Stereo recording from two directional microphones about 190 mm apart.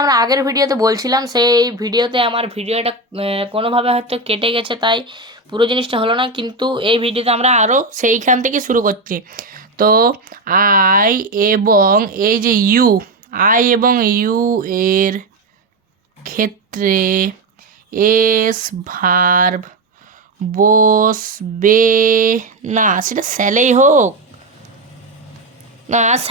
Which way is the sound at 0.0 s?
20° right (ahead or behind).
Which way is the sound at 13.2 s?
45° right (ahead or behind).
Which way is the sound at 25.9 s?
40° right (ahead or behind).